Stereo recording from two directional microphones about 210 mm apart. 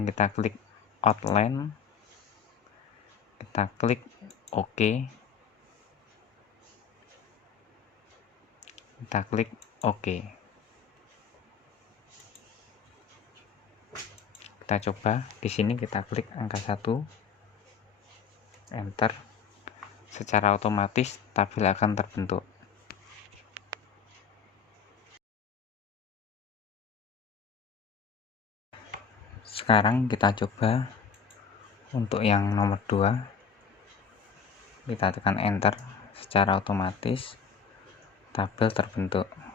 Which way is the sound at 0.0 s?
35° left (ahead or behind).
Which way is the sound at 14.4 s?
30° left (ahead or behind).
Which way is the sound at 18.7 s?
20° left (ahead or behind).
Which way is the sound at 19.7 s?
35° left (ahead or behind).